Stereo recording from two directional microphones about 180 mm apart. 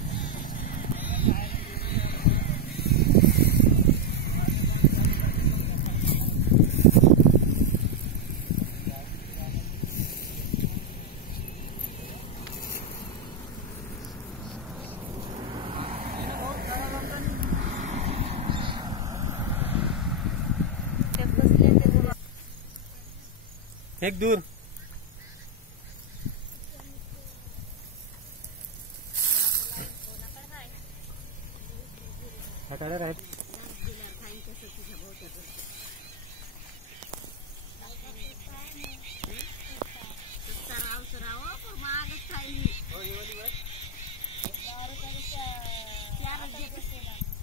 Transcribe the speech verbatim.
एक दूर हटायला राहत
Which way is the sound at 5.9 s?
30° left (ahead or behind).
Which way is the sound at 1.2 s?
55° left (ahead or behind).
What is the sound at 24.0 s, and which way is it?
Speech, 50° right (ahead or behind).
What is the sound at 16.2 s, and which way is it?
Vehicle, 55° right (ahead or behind).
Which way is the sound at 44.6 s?
30° left (ahead or behind).